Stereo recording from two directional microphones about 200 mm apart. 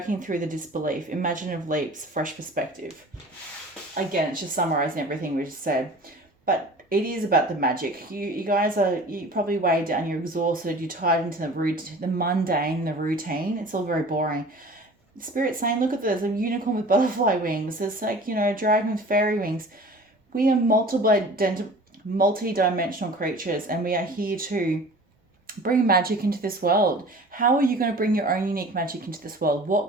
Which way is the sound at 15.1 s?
45° right (ahead or behind).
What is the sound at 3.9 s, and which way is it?
Speech, 45° right (ahead or behind).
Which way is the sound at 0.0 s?
40° right (ahead or behind).